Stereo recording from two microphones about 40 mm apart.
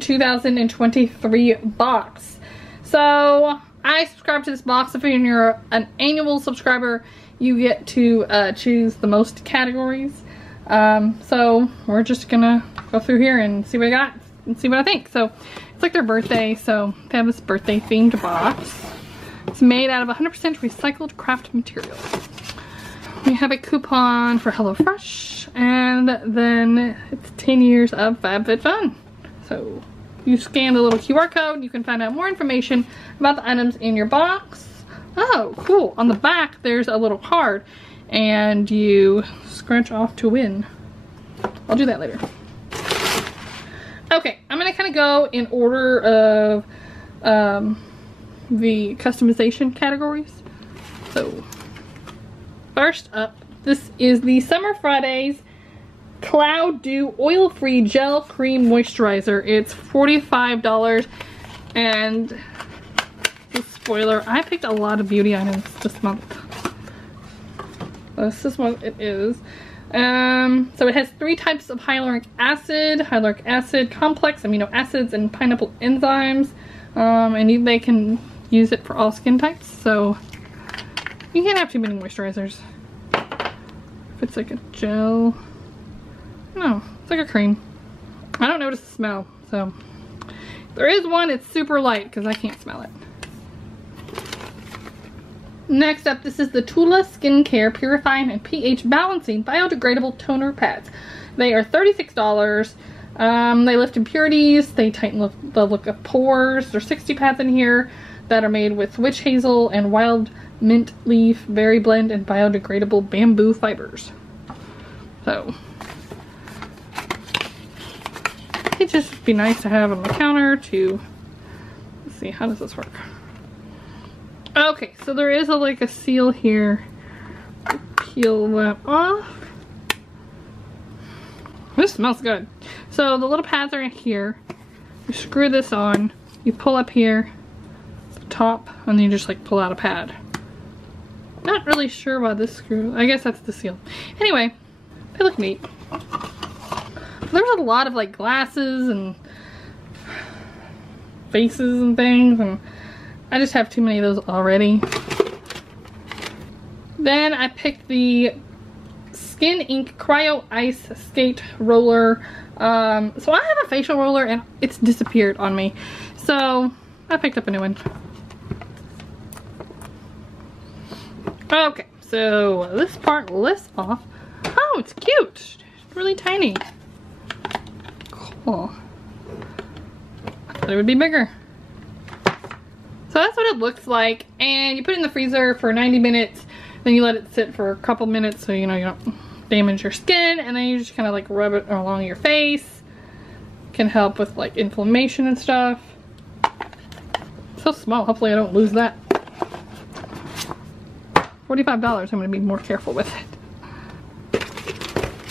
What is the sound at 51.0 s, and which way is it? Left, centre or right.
Pigeon, centre.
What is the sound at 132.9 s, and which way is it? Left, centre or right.
A woman's voice, centre.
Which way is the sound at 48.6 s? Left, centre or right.
Centre.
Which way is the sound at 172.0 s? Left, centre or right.
Centre.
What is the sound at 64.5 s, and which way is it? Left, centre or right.
A woman's voice, centre.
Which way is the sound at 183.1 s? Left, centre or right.
Centre.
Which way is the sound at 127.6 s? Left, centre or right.
Centre.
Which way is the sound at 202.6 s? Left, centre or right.
Centre.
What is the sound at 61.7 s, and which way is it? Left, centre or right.
Shuffling cards, centre.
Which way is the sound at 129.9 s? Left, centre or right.
Centre.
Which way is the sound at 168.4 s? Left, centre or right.
Centre.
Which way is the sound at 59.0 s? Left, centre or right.
Centre.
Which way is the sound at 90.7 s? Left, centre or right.
Centre.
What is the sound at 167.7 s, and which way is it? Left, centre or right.
A woman's voice, centre.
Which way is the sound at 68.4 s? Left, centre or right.
Centre.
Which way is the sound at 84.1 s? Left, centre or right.
Centre.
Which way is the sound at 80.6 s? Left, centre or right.
Centre.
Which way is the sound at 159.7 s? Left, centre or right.
Centre.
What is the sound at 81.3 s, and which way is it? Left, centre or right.
Speech, centre.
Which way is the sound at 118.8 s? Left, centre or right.
Centre.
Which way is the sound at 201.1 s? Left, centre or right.
Centre.